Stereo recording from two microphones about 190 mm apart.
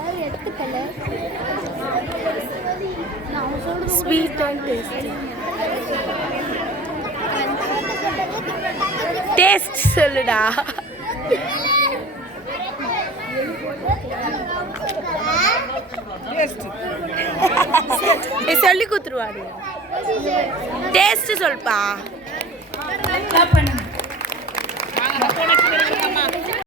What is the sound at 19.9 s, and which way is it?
Speech, 40° right (ahead or behind).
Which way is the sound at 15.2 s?
90° left.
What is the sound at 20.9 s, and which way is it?
A woman's voice, 5° left (ahead or behind).